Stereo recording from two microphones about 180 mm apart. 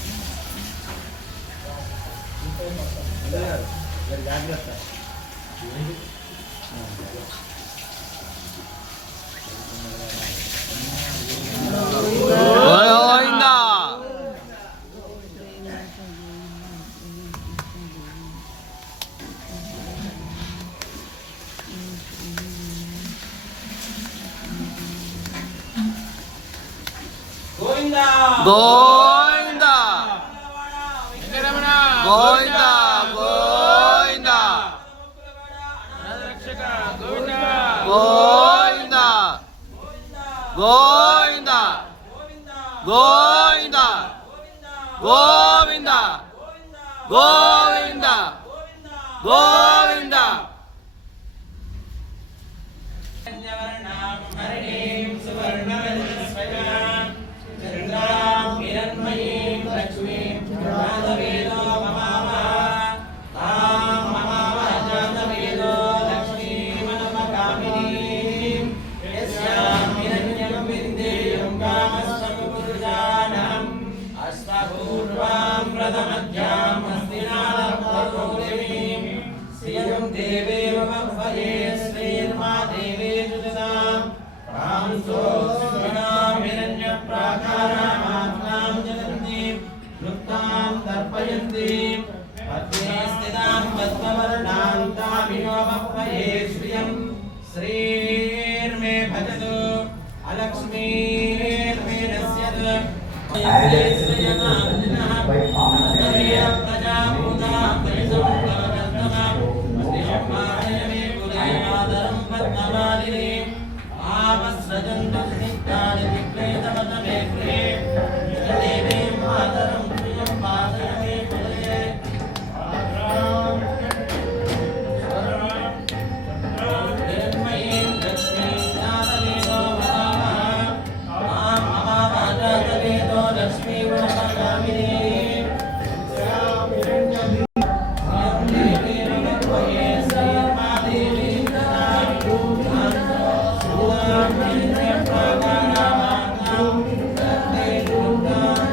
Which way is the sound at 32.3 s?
20° left (ahead or behind).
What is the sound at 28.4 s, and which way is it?
Music, 25° left (ahead or behind).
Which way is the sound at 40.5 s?
25° left (ahead or behind).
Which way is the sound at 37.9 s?
25° left (ahead or behind).